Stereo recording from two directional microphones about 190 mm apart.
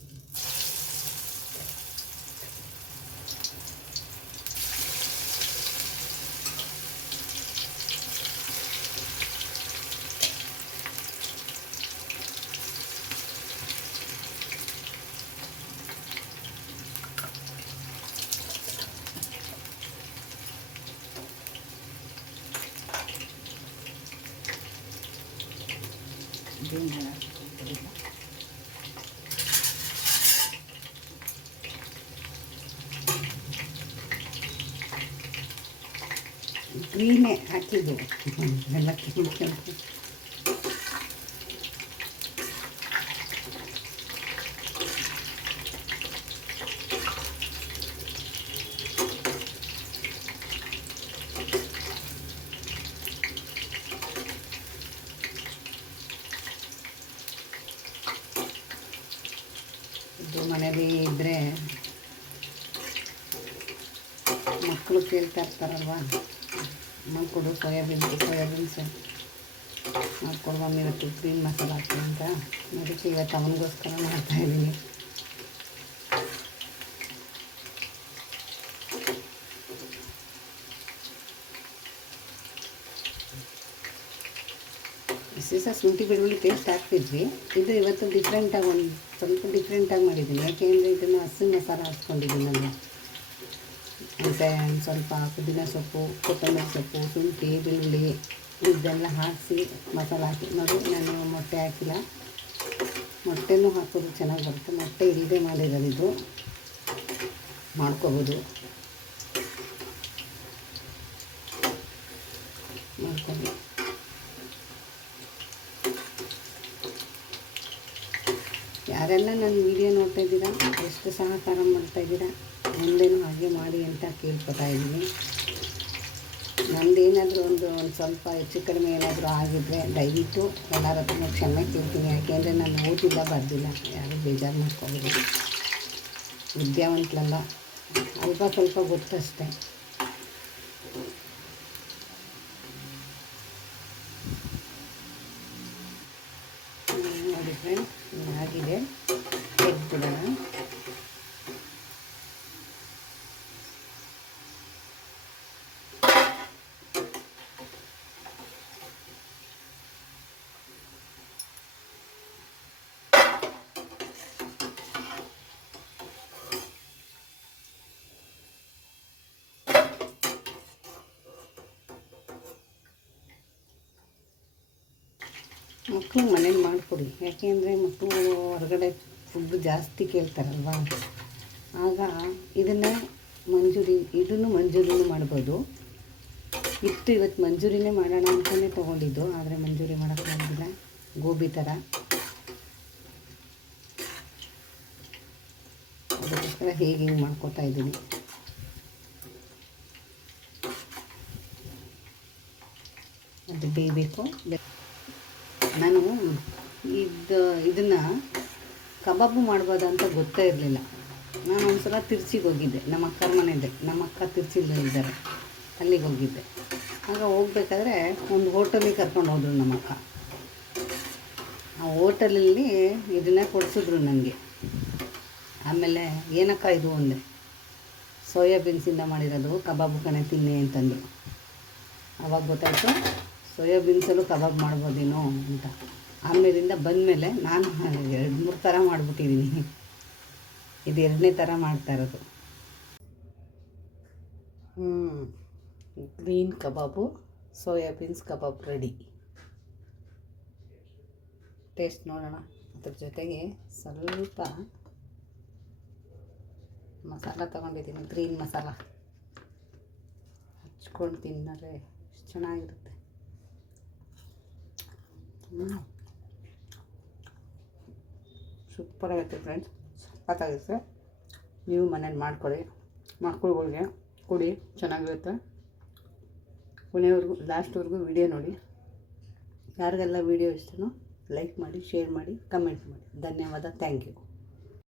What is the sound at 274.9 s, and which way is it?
Speech, 15° left (ahead or behind).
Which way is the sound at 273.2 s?
15° left (ahead or behind).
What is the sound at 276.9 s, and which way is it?
Speech, 15° left (ahead or behind).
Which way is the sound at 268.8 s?
10° left (ahead or behind).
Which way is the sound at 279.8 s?
15° left (ahead or behind).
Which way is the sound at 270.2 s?
10° left (ahead or behind).